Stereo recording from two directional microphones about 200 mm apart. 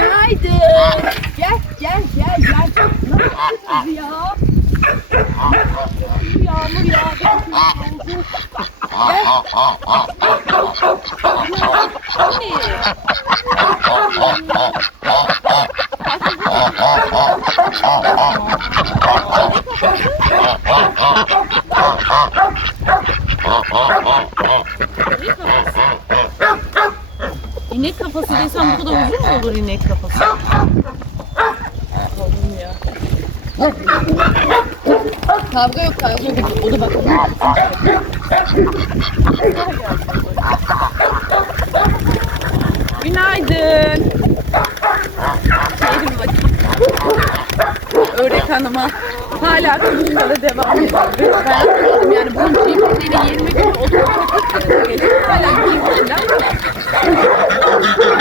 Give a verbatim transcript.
Haydi. Gel gel gel gel. Ne yapıyorsunuz ya? Yağmur yağdı. Gel. İnek kafası desem bu kadar uzun mu olur inek kafası? Oğlum ya. Kavga yok kavga yok. O da bak. Günaydın. Şöyle bir bakayım. Öğrek hanıma hala konuşmada devam ediyor. Ben dedim yani bunun çiftliğiyle yirmi gün otuz otuz gelir. Hala bir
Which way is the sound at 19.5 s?
30° right (ahead or behind).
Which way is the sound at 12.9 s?
5° left (ahead or behind).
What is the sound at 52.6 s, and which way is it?
Speech, 30° right (ahead or behind).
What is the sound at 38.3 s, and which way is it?
Dog, 35° left (ahead or behind).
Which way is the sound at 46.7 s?
65° right (ahead or behind).